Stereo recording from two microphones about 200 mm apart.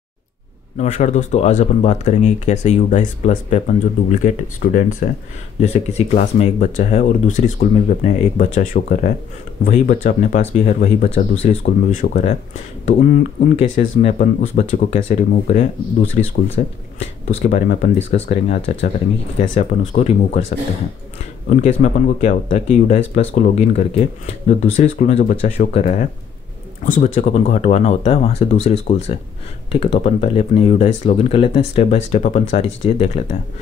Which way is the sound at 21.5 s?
35° left (ahead or behind).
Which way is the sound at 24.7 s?
35° left (ahead or behind).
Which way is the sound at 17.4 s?
40° left (ahead or behind).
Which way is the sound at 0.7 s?
35° left (ahead or behind).